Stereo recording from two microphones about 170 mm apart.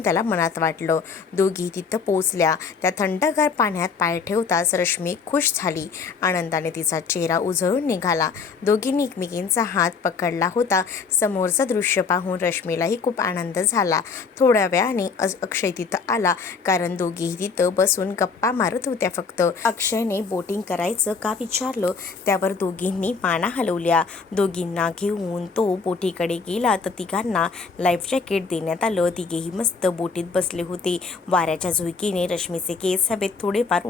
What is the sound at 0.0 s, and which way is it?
A woman's voice, 15° left (ahead or behind).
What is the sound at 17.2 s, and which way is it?
A woman's voice, 15° left (ahead or behind).